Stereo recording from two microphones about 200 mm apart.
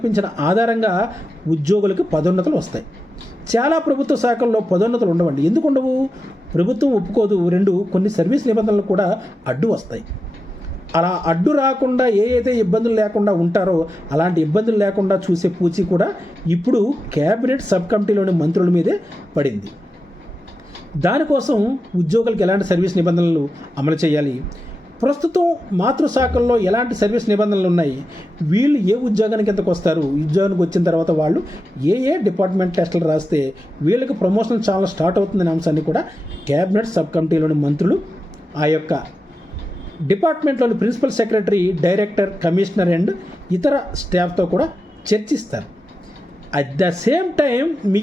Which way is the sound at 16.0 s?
15° right (ahead or behind).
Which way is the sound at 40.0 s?
15° right (ahead or behind).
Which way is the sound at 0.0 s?
15° right (ahead or behind).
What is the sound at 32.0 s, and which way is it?
Speech, 15° right (ahead or behind).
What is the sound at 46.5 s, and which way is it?
Speech, 15° right (ahead or behind).